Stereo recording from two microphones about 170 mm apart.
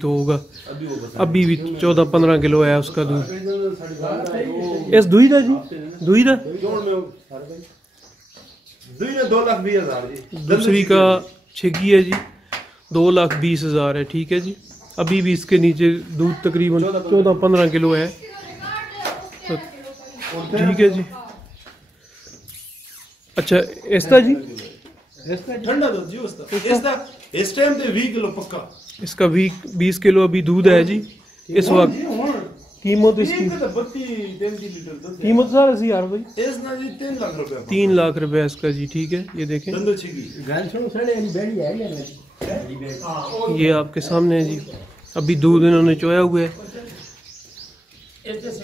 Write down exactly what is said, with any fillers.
तो होगा अभी भी चौदह पंद्रह किलो है उसका दूध। इस दूध का जी दूध का दो लाख बीस हजार जी। दूसरी का छिगी है जी दो लाख बीस हजार है। ठीक है जी अभी भी इसके नीचे दूध तकरीबन चौदह पंद्रह किलो है। तो ठीक है जी। अच्छा इसका जी ठंडा दूध जी उसका इस टाइम पे बीस किलो पक्का। इसका बीस किलो अभी दूध है जी इस वक्त। कीमत इसकी कीमत सर ऐसी यार भाई तीन लाख रुपए तीन लाख रुपए इसका जी। ठीक है ये देखें ये आपके सामने है जी। अभी दूध इन्होंने चोया हुआ है।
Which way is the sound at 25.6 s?
35° left (ahead or behind).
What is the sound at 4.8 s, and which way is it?
A man's voice, 15° right (ahead or behind).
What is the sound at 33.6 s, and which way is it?
Speech, 30° left (ahead or behind).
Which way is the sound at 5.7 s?
35° right (ahead or behind).